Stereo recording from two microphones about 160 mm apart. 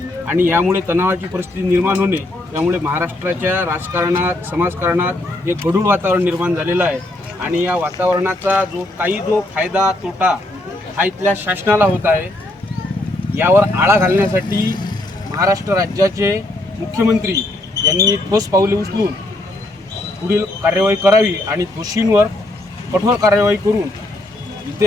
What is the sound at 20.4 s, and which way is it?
Speech, 15° right (ahead or behind).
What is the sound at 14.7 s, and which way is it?
Vehicle, 25° left (ahead or behind).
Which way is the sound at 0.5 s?
15° right (ahead or behind).